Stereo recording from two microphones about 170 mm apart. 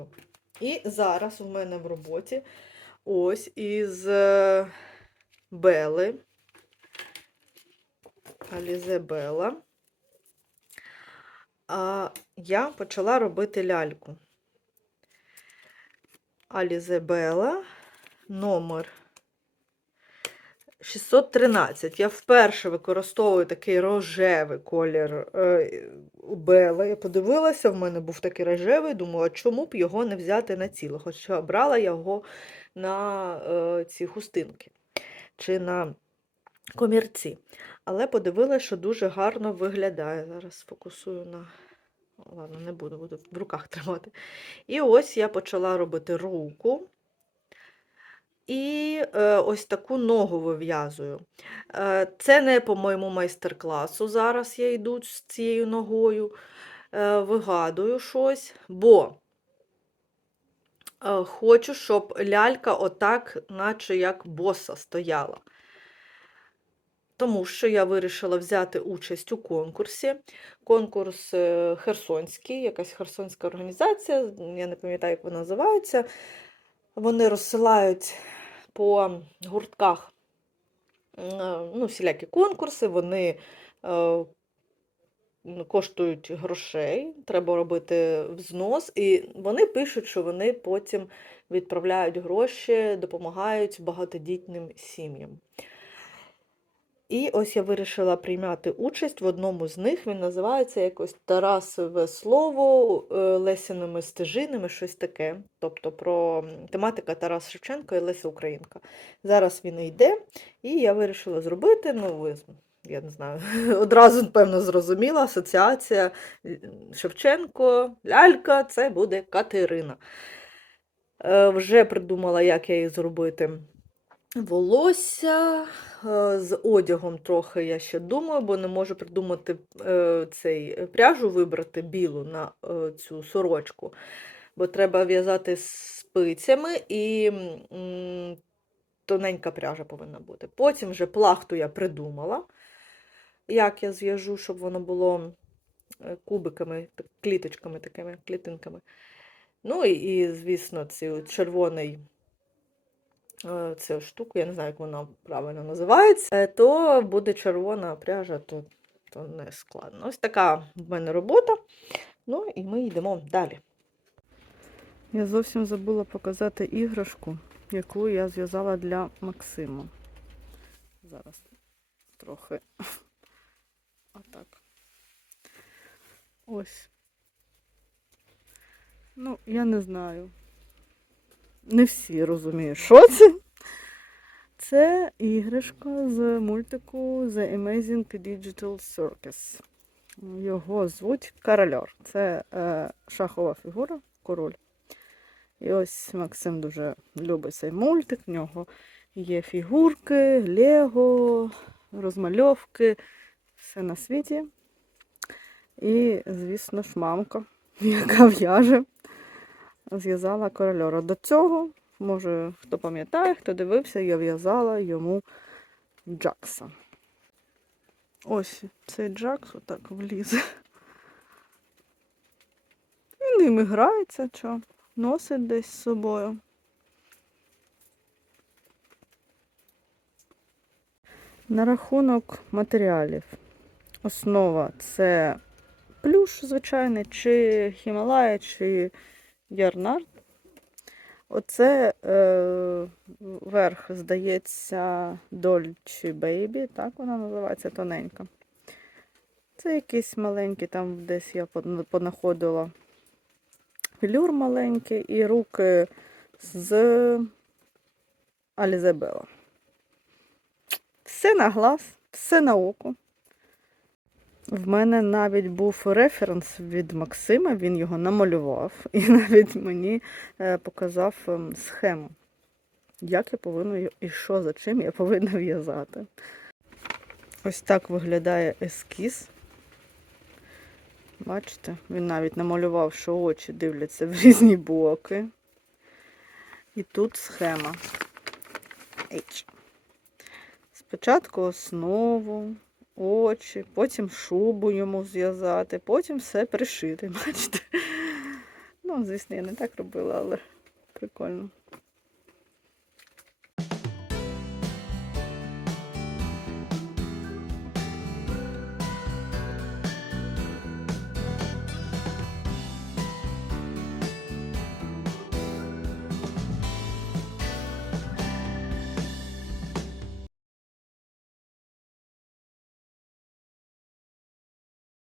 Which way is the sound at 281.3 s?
5° right (ahead or behind).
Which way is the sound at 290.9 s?
5° right (ahead or behind).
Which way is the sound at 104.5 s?
15° left (ahead or behind).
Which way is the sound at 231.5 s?
15° right (ahead or behind).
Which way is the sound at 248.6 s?
15° right (ahead or behind).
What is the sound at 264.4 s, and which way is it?
Speech, 10° right (ahead or behind).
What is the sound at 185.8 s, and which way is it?
Speech, 10° right (ahead or behind).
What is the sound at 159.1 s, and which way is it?
Speech, 15° left (ahead or behind).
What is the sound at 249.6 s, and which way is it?
Speech, 15° right (ahead or behind).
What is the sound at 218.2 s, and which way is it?
Speech, centre (ahead or behind).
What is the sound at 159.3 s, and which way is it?
Speech, centre (ahead or behind).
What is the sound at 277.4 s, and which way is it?
Speech, centre (ahead or behind).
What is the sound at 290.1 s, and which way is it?
Writing, 5° right (ahead or behind).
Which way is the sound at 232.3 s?
15° right (ahead or behind).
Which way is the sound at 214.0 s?
15° right (ahead or behind).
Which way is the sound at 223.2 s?
Centre (ahead or behind).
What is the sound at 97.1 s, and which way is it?
Speech, 20° left (ahead or behind).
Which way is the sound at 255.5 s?
15° right (ahead or behind).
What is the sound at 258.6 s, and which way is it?
Speech, 15° right (ahead or behind).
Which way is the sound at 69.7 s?
Centre (ahead or behind).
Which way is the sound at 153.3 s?
15° left (ahead or behind).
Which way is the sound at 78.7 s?
10° right (ahead or behind).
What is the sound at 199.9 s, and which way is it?
Speech, 10° right (ahead or behind).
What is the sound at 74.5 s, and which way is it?
Speech, 5° left (ahead or behind).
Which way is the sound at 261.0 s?
Centre (ahead or behind).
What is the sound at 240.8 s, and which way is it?
Speech, 15° right (ahead or behind).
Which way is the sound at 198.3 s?
5° left (ahead or behind).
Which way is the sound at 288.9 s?
10° right (ahead or behind).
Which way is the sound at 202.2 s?
5° right (ahead or behind).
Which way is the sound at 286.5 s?
10° right (ahead or behind).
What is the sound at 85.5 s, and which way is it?
Speech, 5° right (ahead or behind).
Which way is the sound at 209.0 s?
15° right (ahead or behind).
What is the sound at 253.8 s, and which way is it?
Speech, 15° right (ahead or behind).